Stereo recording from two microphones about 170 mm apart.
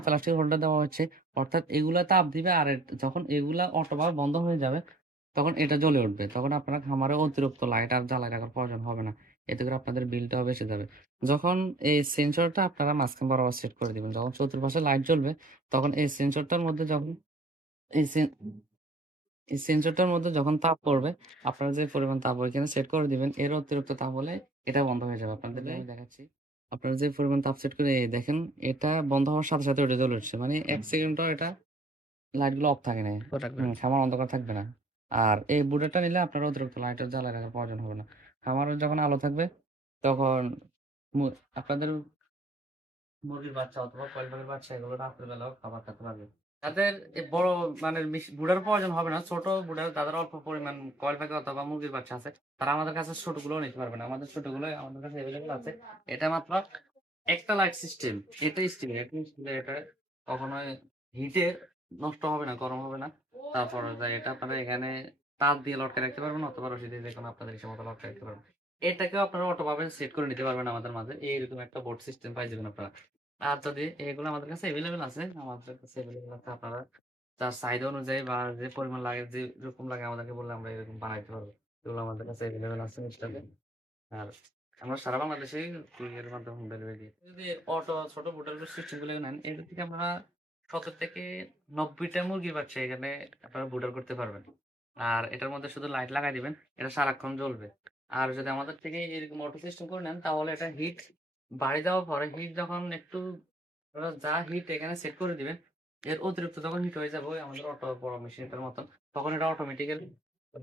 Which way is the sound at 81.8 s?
20° left (ahead or behind).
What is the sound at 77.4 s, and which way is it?
Speech, 15° right (ahead or behind).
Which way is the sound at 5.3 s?
60° right (ahead or behind).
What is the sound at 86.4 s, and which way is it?
Speech, 15° right (ahead or behind).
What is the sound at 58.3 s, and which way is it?
Speech, 25° right (ahead or behind).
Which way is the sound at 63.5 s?
20° right (ahead or behind).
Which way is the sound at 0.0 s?
55° right (ahead or behind).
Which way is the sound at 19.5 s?
55° right (ahead or behind).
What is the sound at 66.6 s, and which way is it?
Speech, 20° right (ahead or behind).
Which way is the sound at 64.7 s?
30° right (ahead or behind).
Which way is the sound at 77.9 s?
5° right (ahead or behind).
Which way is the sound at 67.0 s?
5° right (ahead or behind).